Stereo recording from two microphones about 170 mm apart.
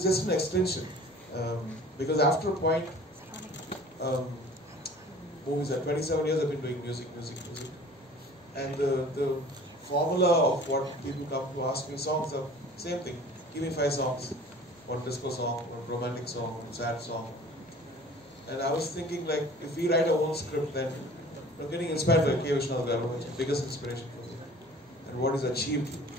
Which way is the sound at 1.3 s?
65° left (ahead or behind).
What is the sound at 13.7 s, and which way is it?
A man's voice, 70° left (ahead or behind).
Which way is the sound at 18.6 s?
70° left (ahead or behind).